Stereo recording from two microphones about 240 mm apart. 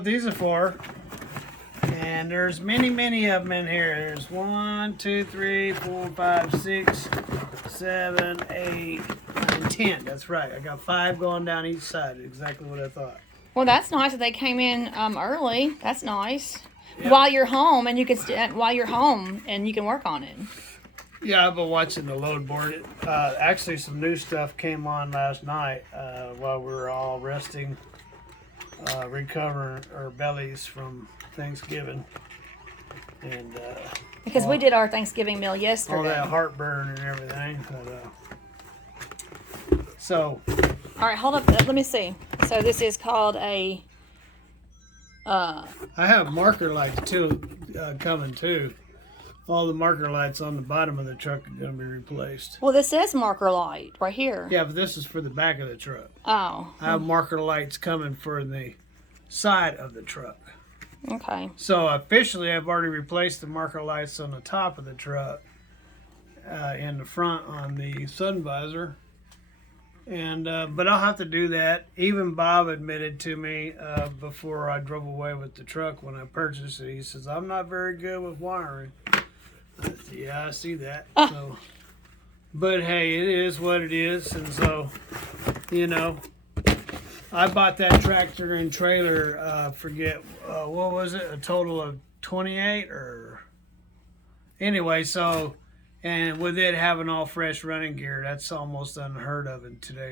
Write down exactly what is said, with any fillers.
These are for, and there's many many of them in here. There's one, two, three, four, five, six, seven, eight, nine, ten. That's right. I got five going down each side. Exactly what I thought. Well, that's nice that they came in um, early. That's nice. Yep. While you're home, and you can st while you're home, and you can work on it. Yeah, I've been watching the load board. Uh, actually, some new stuff came on last night uh, while we were all resting. Uh, recovering our bellies from Thanksgiving, and uh, because all, we did our Thanksgiving meal yesterday, all that heartburn and everything. But, uh, so, all right, hold up. Let me see. So this is called a. Uh, I have marker lights too uh, coming too. All the marker lights on the bottom of the truck are going to be replaced. Well, this says marker light right here. Yeah, but this is for the back of the truck. Oh. I have marker lights coming for the side of the truck. Okay. So officially, I've already replaced the marker lights on the top of the truck, uh, in the front on the sun visor. And uh, but I'll have to do that. Even Bob admitted to me uh, before I drove away with the truck when I purchased it. He says, "I'm not very good with wiring." I said, yeah, I see that. Ah. So, but hey, it is what it is, and so, you know, I bought that tractor and trailer. Uh, forget uh, what was it? A total of twenty-eight, or anyway. So, and with it having all fresh running gear, that's almost unheard of in today's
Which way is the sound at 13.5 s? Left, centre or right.
Centre.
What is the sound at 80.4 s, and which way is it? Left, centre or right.
Speech, centre.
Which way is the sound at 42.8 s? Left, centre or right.
Centre.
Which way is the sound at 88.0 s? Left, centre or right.
Centre.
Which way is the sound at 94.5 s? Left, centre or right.
Centre.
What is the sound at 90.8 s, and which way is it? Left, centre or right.
Speech, centre.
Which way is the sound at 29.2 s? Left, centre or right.
Centre.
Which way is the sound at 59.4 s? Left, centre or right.
Centre.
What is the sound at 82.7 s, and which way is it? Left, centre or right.
Speech, centre.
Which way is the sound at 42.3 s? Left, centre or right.
Centre.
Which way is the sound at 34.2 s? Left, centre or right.
Centre.